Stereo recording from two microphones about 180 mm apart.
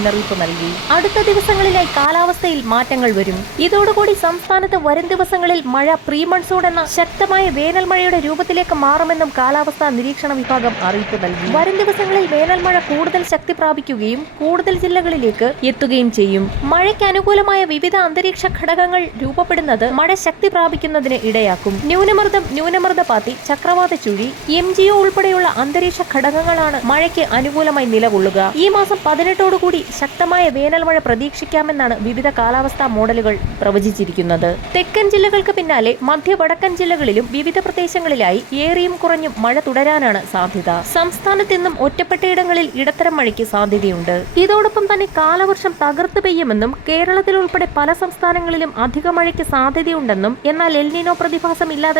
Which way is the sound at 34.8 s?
35° right (ahead or behind).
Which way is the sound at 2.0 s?
30° right (ahead or behind).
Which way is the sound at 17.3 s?
30° right (ahead or behind).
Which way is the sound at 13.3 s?
35° right (ahead or behind).